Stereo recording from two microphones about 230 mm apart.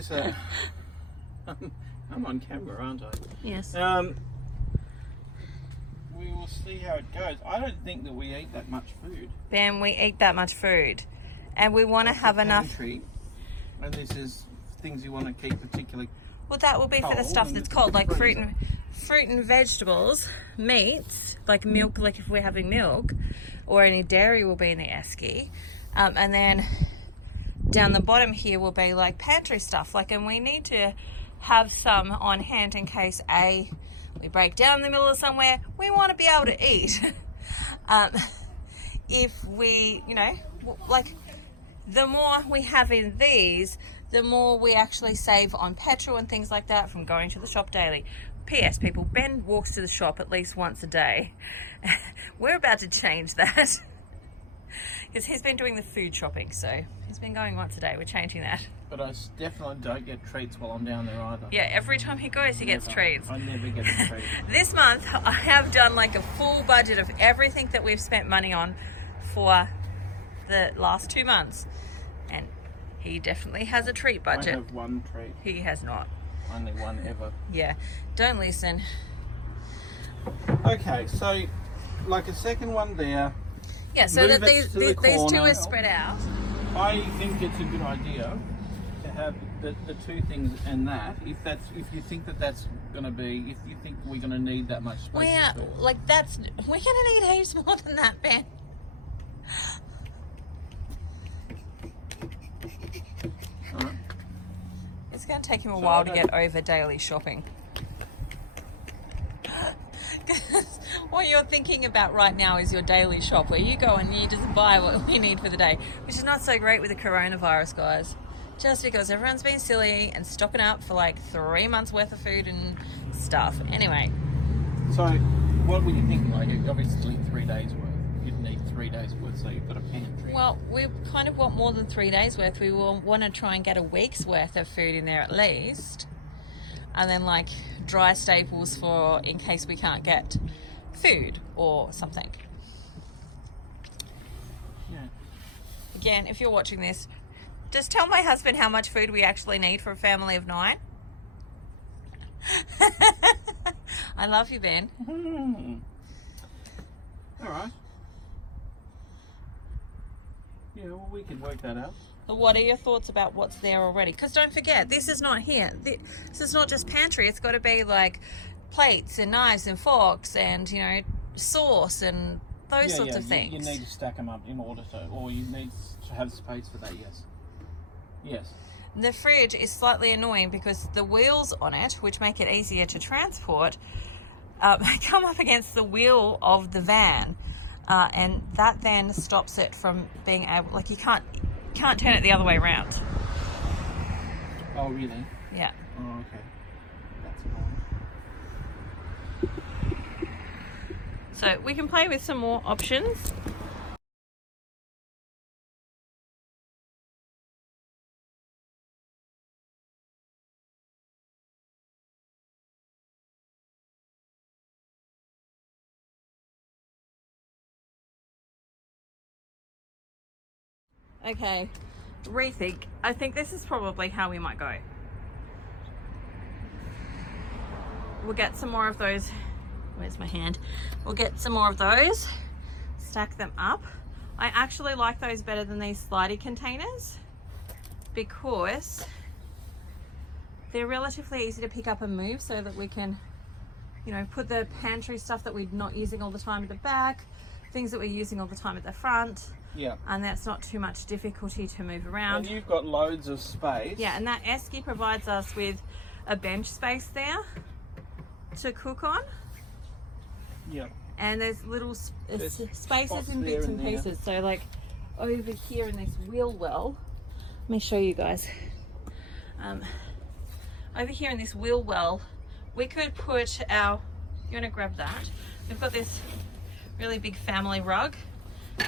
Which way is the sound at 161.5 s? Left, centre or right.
Centre.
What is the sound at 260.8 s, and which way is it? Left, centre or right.
Speech, centre.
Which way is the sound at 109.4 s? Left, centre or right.
Centre.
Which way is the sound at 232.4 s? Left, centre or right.
Centre.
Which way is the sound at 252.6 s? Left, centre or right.
Right.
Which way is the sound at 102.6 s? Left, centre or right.
Left.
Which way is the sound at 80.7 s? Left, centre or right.
Centre.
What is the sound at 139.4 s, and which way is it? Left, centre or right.
A woman's voice, centre.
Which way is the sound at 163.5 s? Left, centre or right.
Centre.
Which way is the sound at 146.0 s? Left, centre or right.
Left.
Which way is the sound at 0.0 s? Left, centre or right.
Centre.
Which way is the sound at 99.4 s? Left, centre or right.
Centre.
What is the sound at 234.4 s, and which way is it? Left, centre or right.
A woman's voice, centre.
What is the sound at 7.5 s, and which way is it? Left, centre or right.
Speech, centre.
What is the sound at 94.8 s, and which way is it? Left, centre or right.
A man's voice, centre.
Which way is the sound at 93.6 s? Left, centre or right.
Centre.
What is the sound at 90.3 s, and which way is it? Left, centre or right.
Speech, centre.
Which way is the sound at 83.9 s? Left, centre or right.
Centre.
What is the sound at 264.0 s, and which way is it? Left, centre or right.
Speech, right.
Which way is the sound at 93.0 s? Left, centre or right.
Centre.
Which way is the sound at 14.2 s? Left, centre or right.
Centre.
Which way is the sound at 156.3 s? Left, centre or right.
Centre.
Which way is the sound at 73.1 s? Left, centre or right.
Centre.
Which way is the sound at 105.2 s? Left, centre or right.
Centre.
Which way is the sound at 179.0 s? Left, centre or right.
Centre.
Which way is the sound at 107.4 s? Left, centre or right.
Left.